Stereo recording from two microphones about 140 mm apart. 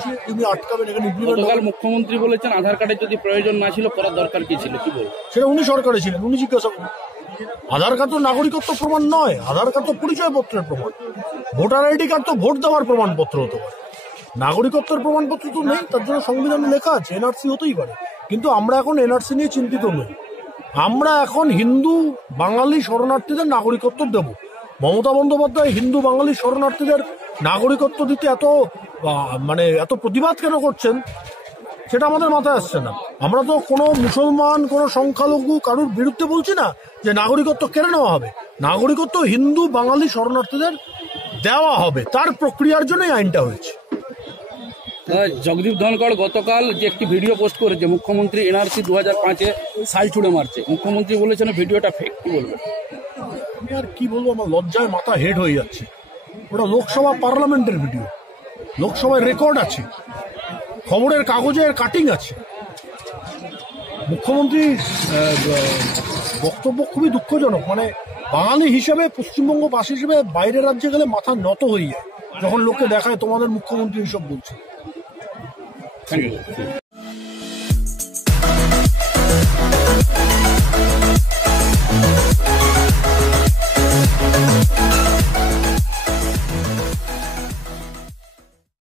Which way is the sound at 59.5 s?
40° left (ahead or behind).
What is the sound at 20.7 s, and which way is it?
Speech, 10° left (ahead or behind).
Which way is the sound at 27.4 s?
10° left (ahead or behind).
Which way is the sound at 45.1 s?
90° right.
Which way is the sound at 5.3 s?
10° left (ahead or behind).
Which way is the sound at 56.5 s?
40° left (ahead or behind).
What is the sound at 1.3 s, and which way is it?
A man's voice, 85° right.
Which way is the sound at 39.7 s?
10° left (ahead or behind).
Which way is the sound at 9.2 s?
20° left (ahead or behind).